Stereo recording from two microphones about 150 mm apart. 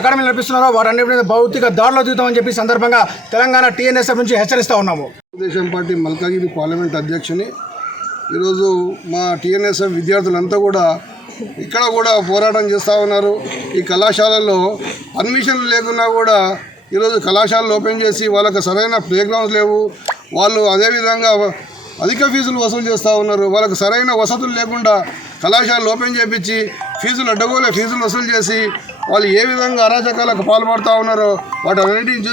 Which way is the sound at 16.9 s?
30° left (ahead or behind).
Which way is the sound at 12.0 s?
30° left (ahead or behind).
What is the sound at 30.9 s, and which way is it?
Speech, 5° left (ahead or behind).